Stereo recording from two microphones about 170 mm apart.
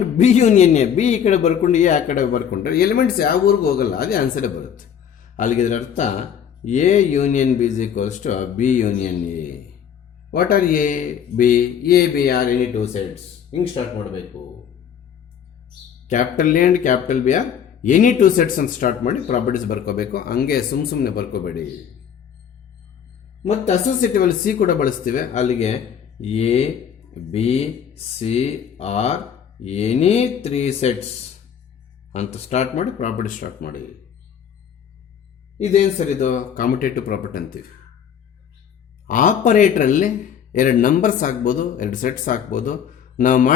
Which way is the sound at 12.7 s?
40° left (ahead or behind).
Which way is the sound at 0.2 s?
40° left (ahead or behind).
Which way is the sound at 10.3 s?
55° left (ahead or behind).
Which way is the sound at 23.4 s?
40° left (ahead or behind).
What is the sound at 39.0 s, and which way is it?
Speech, 50° left (ahead or behind).